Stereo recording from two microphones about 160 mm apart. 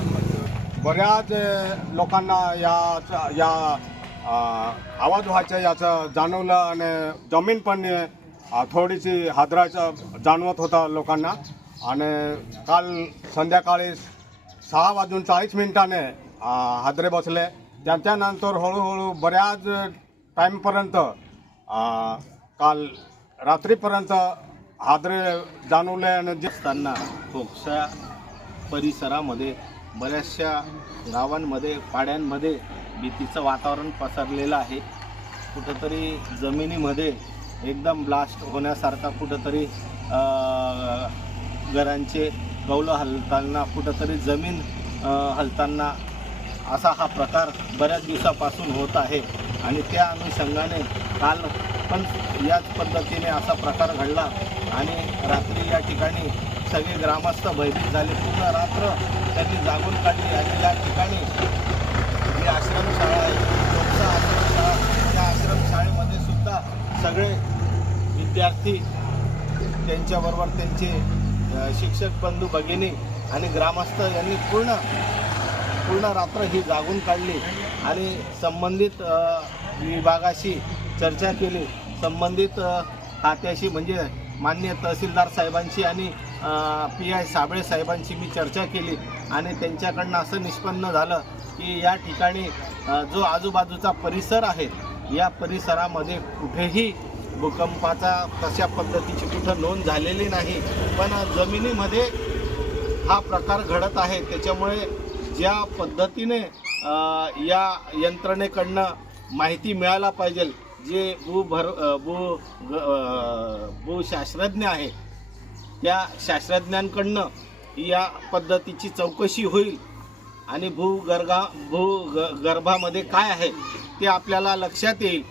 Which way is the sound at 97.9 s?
20° right (ahead or behind).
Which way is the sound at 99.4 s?
10° right (ahead or behind).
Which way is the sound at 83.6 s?
15° right (ahead or behind).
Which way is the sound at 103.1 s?
10° right (ahead or behind).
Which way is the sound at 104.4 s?
10° right (ahead or behind).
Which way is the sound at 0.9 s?
20° right (ahead or behind).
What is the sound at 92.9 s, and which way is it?
Speech, 15° right (ahead or behind).